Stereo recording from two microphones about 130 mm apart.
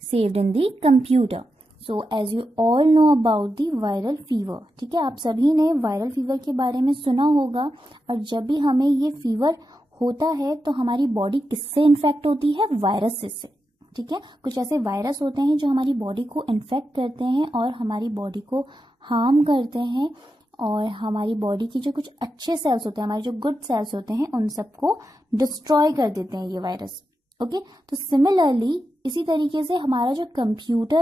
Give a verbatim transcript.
saved in the computer. So as you all know about the viral fever, ठीक है, आप सभी ने वायरल फीवर के बारे में सुना होगा। और जब भी हमें ये फीवर होता है तो हमारी बॉडी किससे इन्फेक्ट होती है? वायरस से, ठीक है। कुछ ऐसे वायरस होते हैं जो हमारी बॉडी को इन्फेक्ट करते हैं और हमारी बॉडी को हार्म करते हैं, और हमारी बॉडी की जो कुछ अच्छे सेल्स होते हैं, हमारे जो गुड सेल्स होते हैं, उन सबको डिस्ट्रॉय कर देते हैं ये वायरस। ओके, तो सिमिलरली इसी तरीके से हमारा जो कंप्यूटर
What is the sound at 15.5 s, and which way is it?
Speech, 40° right (ahead or behind).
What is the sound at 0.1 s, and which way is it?
A woman's voice, 50° right (ahead or behind).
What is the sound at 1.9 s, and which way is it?
A woman's voice, 40° right (ahead or behind).